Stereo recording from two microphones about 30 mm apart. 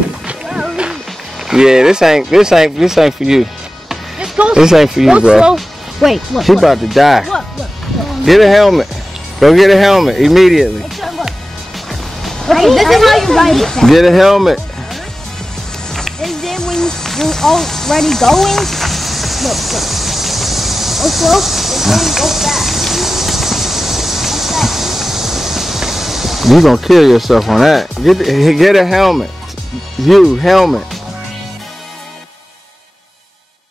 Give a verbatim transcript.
Yeah, this ain't, this ain't, this ain't for you. Go, this ain't for you, bro. Slow. Wait, look. She look. about to die. Look, look, look. Get a helmet. Go get a helmet immediately. Okay, this is how you ride it. Get a helmet. And then when you're already going, look, look. Go slow, and then go fast. You're gonna kill yourself on that. Get, get a helmet. You, helmet.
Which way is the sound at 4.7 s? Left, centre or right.
Centre.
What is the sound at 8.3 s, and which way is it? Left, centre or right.
Speech, centre.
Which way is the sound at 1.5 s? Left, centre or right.
Right.